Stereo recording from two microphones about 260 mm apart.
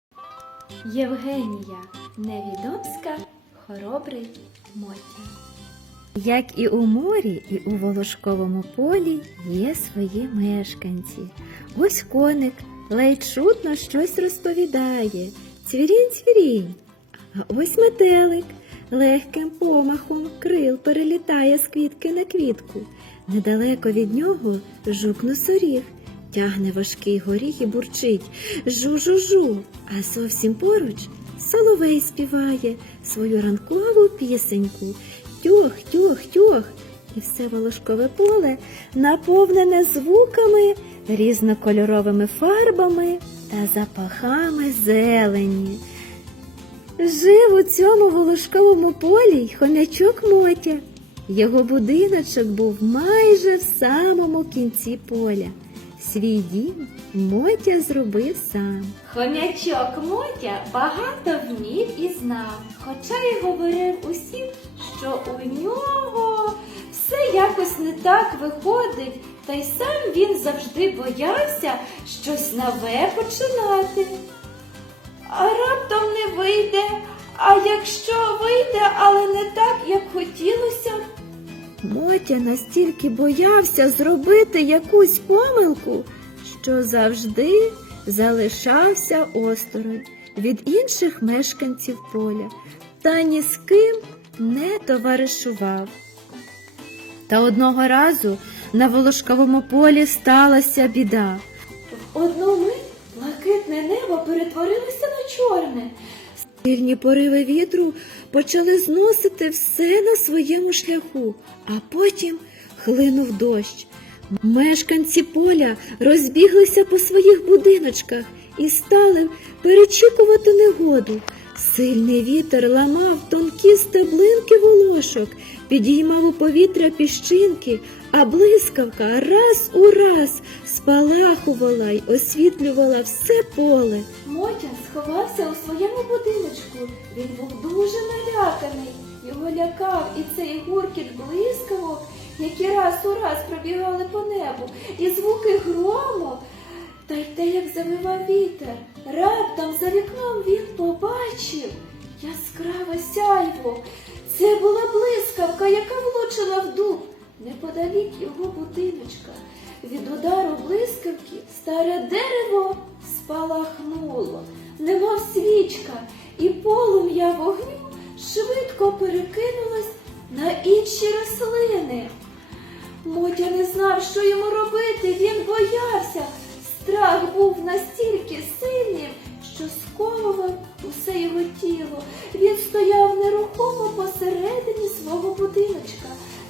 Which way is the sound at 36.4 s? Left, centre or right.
Right.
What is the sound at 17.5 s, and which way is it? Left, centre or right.
Speech, right.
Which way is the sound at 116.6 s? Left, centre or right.
Right.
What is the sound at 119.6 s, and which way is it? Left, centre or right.
A woman's voice, right.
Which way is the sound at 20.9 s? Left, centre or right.
Right.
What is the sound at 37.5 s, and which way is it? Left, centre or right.
A woman's voice, right.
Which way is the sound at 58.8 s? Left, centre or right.
Centre.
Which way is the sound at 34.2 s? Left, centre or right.
Right.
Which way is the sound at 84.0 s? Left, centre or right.
Right.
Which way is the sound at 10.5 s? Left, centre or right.
Right.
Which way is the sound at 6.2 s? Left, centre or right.
Right.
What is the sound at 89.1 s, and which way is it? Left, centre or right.
Music, right.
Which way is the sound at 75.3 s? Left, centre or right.
Centre.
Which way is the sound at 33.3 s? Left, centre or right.
Right.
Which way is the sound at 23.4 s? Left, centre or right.
Right.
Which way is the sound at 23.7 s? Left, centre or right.
Right.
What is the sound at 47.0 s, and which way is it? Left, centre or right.
Speech, right.